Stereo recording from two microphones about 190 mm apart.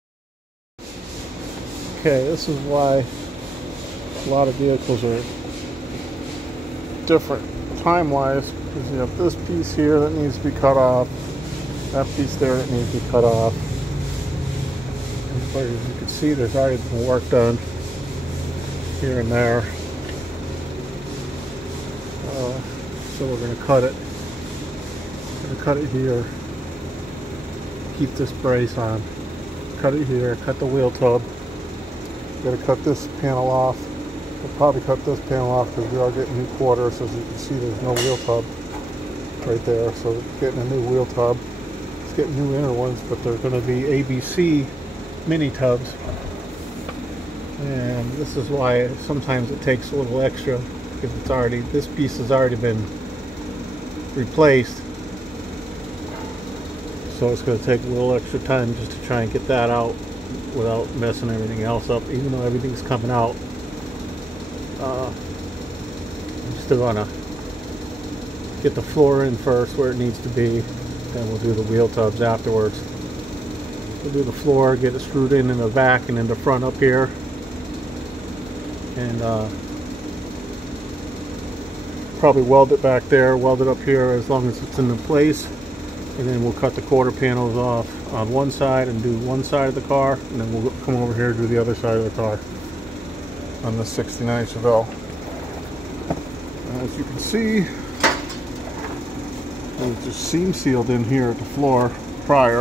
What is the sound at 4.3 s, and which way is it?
Speech, 35° right (ahead or behind).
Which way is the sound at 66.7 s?
15° right (ahead or behind).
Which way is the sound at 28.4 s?
15° right (ahead or behind).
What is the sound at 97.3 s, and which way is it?
Speech, 5° right (ahead or behind).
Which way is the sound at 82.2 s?
10° right (ahead or behind).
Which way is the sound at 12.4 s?
10° right (ahead or behind).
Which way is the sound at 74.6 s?
15° right (ahead or behind).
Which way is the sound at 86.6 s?
10° right (ahead or behind).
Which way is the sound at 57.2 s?
10° right (ahead or behind).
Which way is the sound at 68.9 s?
15° right (ahead or behind).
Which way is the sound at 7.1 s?
15° right (ahead or behind).